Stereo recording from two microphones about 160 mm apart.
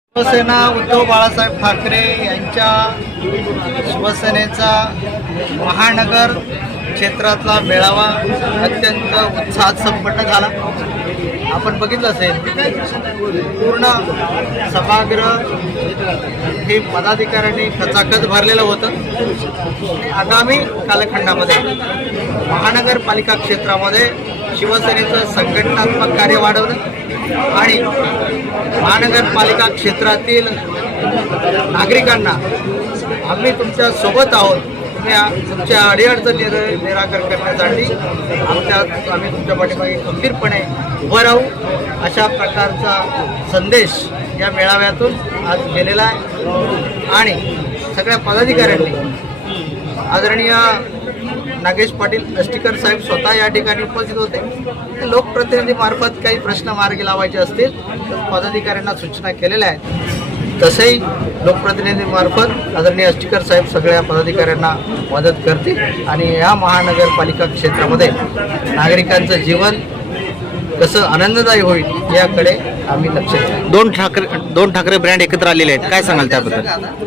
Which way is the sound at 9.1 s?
15° right (ahead or behind).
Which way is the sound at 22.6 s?
15° right (ahead or behind).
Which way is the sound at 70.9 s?
10° right (ahead or behind).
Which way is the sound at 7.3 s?
10° right (ahead or behind).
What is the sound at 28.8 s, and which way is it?
Speech, 10° right (ahead or behind).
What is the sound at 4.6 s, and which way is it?
Speech, 15° right (ahead or behind).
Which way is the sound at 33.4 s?
15° right (ahead or behind).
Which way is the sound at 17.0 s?
15° right (ahead or behind).